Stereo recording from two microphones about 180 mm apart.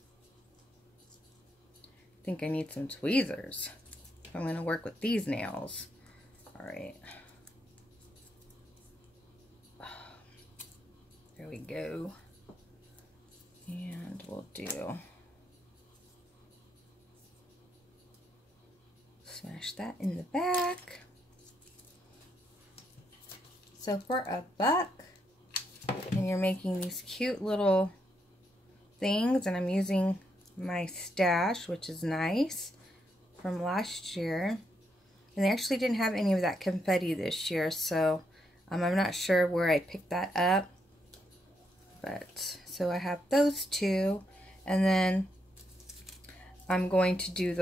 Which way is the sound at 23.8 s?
20° left (ahead or behind).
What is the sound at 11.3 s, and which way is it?
Speech, 5° left (ahead or behind).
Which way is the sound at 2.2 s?
5° left (ahead or behind).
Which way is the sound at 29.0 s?
5° left (ahead or behind).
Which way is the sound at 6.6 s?
5° left (ahead or behind).